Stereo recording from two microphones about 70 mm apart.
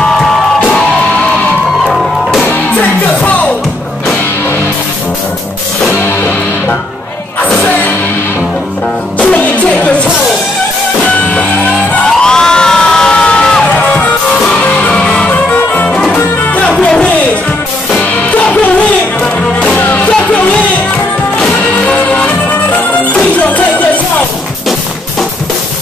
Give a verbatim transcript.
Take us home. I said, Julie, take us home. Clap your hands. Clap your hands. Clap your hands. Please don't take us home.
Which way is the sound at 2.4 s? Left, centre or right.
Left.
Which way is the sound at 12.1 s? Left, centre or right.
Centre.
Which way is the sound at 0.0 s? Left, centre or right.
Centre.